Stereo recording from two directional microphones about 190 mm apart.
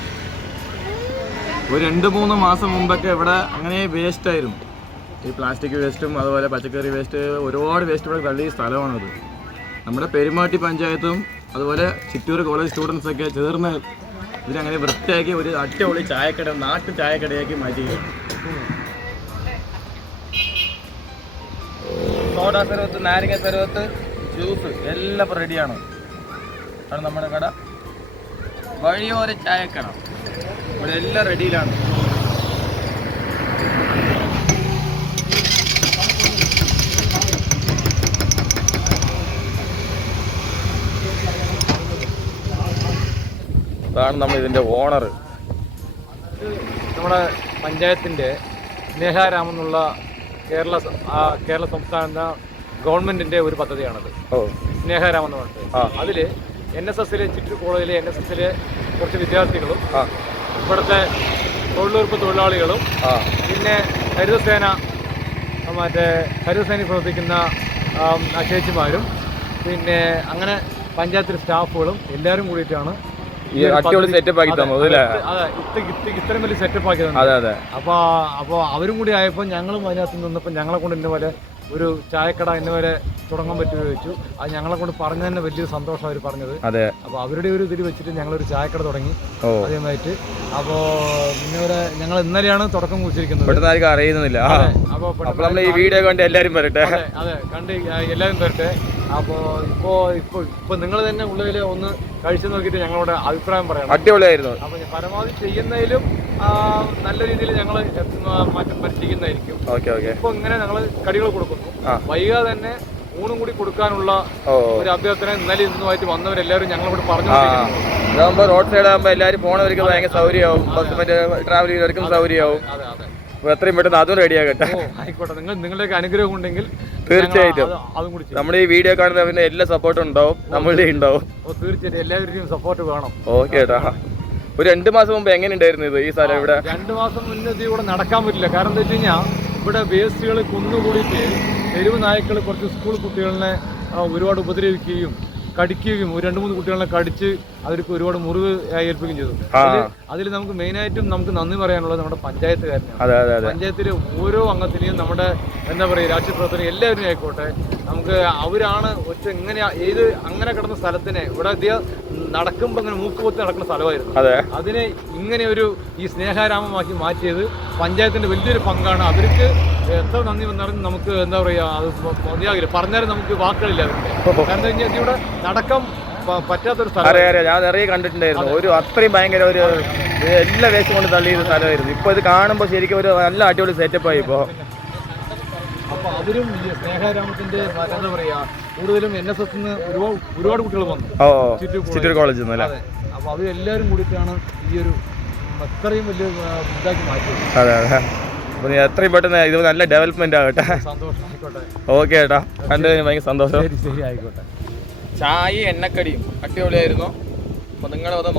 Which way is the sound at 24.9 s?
10° right (ahead or behind).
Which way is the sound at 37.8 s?
5° left (ahead or behind).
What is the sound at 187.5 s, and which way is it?
Speech, 15° right (ahead or behind).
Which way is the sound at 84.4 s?
10° right (ahead or behind).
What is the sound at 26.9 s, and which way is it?
Speech, 10° right (ahead or behind).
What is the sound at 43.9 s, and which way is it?
Speech, 5° left (ahead or behind).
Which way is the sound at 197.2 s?
40° left (ahead or behind).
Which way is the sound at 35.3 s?
45° right (ahead or behind).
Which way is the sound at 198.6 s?
5° left (ahead or behind).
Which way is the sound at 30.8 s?
10° right (ahead or behind).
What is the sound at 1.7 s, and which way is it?
Speech, 5° right (ahead or behind).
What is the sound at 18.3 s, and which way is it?
Vehicle, 65° right (ahead or behind).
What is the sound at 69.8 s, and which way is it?
Speech, 5° right (ahead or behind).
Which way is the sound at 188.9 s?
Centre (ahead or behind).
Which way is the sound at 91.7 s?
5° right (ahead or behind).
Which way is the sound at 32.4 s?
30° left (ahead or behind).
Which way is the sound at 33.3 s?
60° right (ahead or behind).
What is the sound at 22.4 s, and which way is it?
Speech, 10° right (ahead or behind).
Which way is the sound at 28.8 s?
5° right (ahead or behind).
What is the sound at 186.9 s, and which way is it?
Speech, 35° right (ahead or behind).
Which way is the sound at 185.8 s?
15° right (ahead or behind).